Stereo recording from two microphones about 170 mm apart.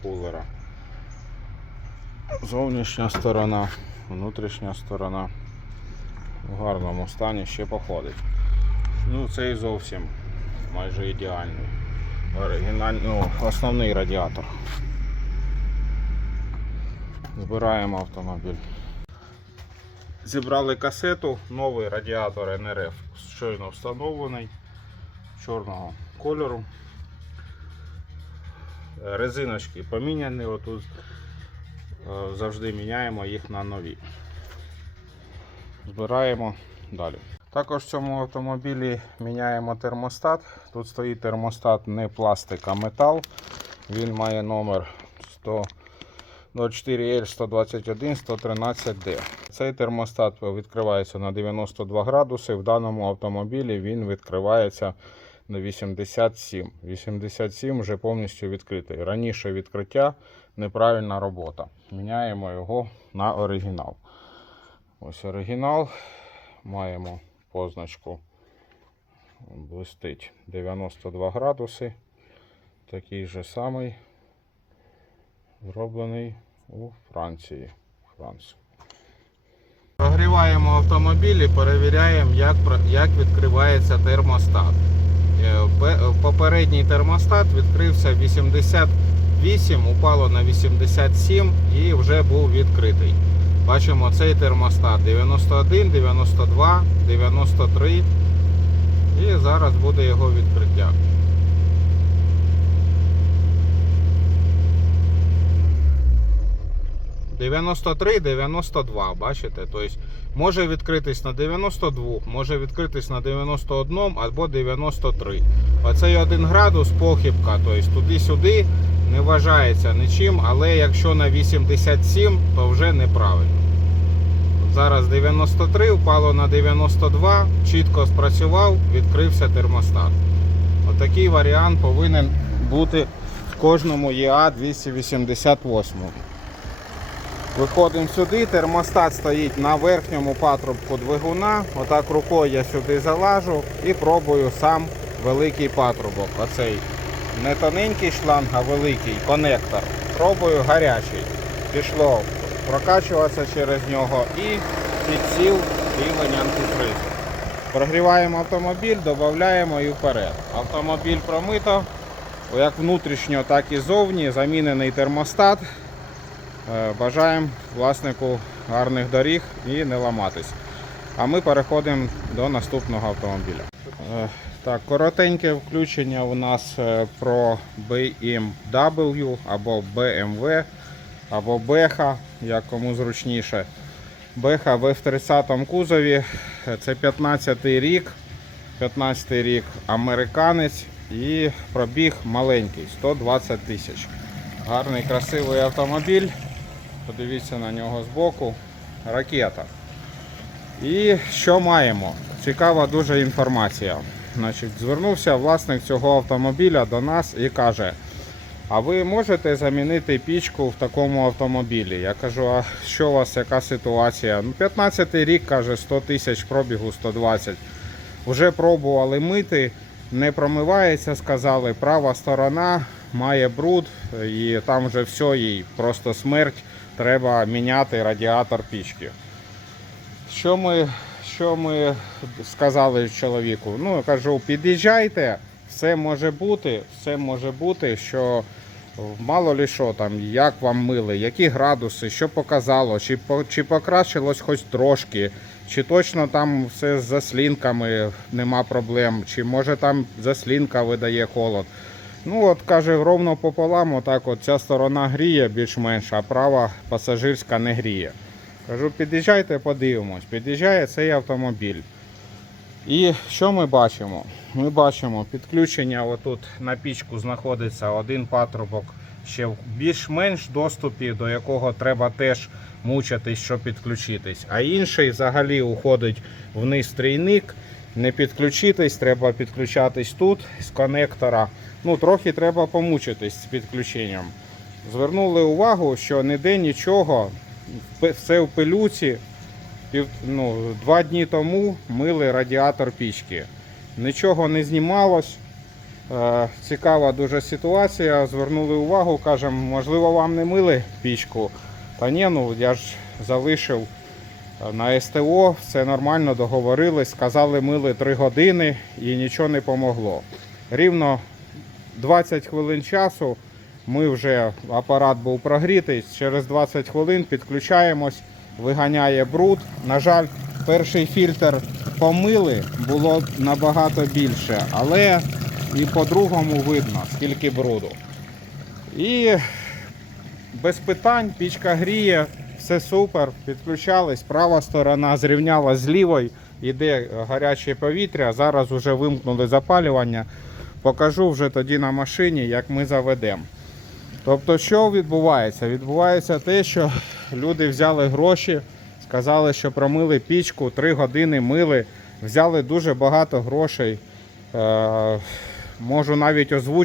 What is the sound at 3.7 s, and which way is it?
Speech, 5° left (ahead or behind).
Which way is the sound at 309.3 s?
15° left (ahead or behind).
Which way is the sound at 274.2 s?
20° left (ahead or behind).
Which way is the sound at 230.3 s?
25° left (ahead or behind).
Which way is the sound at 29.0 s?
10° left (ahead or behind).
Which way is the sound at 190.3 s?
15° left (ahead or behind).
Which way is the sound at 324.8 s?
30° left (ahead or behind).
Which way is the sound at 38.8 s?
25° left (ahead or behind).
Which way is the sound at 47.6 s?
5° left (ahead or behind).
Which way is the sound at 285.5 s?
15° left (ahead or behind).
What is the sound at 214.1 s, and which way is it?
Speech, 20° left (ahead or behind).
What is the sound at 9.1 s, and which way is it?
Speech, 5° left (ahead or behind).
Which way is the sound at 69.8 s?
10° left (ahead or behind).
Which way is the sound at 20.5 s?
15° left (ahead or behind).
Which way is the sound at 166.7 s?
10° left (ahead or behind).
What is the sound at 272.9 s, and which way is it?
Speech, 10° left (ahead or behind).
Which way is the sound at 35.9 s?
10° left (ahead or behind).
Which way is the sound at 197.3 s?
5° left (ahead or behind).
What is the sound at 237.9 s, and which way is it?
Speech, 10° left (ahead or behind).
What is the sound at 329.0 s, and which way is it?
Speech, 20° left (ahead or behind).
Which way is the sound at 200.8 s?
10° left (ahead or behind).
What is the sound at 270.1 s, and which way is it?
Speech, 65° left (ahead or behind).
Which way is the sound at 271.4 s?
45° left (ahead or behind).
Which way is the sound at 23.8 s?
15° left (ahead or behind).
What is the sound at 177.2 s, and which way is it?
Speech, 15° left (ahead or behind).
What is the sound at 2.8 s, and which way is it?
Speech, 40° left (ahead or behind).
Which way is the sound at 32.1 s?
10° left (ahead or behind).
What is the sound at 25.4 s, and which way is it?
Speech, 15° left (ahead or behind).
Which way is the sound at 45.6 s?
40° left (ahead or behind).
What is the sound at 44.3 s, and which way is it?
Speech, 10° left (ahead or behind).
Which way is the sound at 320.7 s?
35° left (ahead or behind).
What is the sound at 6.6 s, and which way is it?
Speech, 25° left (ahead or behind).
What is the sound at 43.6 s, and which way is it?
Crumpling, 25° left (ahead or behind).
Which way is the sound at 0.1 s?
15° left (ahead or behind).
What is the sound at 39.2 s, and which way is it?
Speech, 15° left (ahead or behind).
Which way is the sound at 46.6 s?
10° left (ahead or behind).